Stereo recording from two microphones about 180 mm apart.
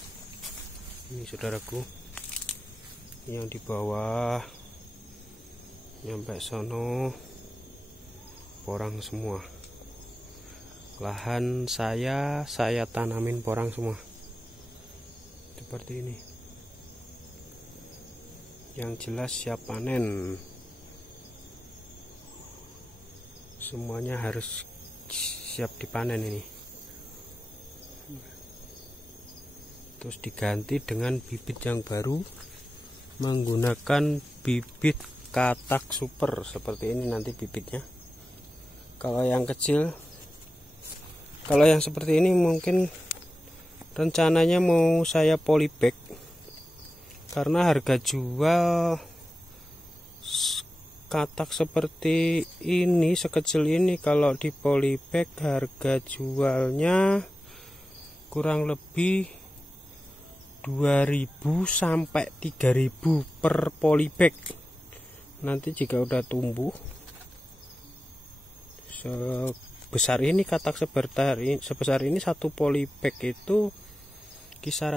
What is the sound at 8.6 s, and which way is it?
Speech, centre (ahead or behind).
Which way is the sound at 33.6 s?
5° left (ahead or behind).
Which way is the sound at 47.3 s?
Centre (ahead or behind).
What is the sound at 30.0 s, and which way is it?
Speech, 5° left (ahead or behind).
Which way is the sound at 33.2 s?
25° left (ahead or behind).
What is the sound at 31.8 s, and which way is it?
Speech, 20° left (ahead or behind).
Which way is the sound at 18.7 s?
5° left (ahead or behind).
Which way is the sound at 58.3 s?
5° left (ahead or behind).